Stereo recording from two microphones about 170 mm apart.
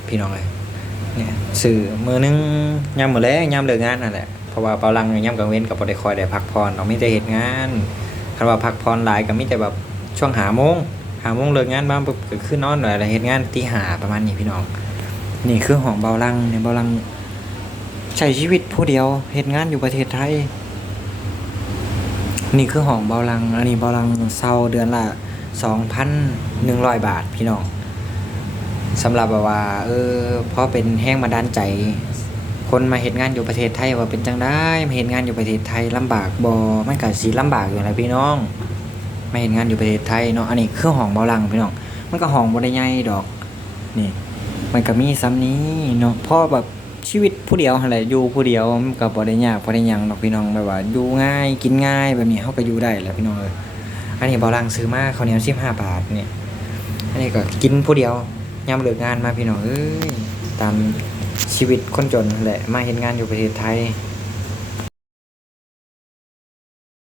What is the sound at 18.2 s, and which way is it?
Speech, centre (ahead or behind).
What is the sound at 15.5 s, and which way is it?
Speech, 10° right (ahead or behind).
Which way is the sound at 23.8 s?
20° left (ahead or behind).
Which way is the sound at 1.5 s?
5° left (ahead or behind).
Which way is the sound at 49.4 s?
5° left (ahead or behind).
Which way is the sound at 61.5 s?
15° left (ahead or behind).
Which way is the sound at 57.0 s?
Centre (ahead or behind).